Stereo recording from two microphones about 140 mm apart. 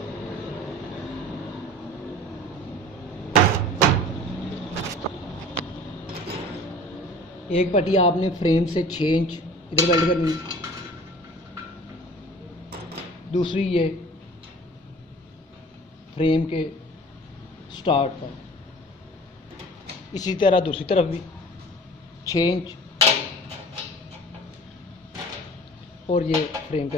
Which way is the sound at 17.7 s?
35° left (ahead or behind).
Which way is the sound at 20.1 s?
25° left (ahead or behind).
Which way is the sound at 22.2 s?
30° left (ahead or behind).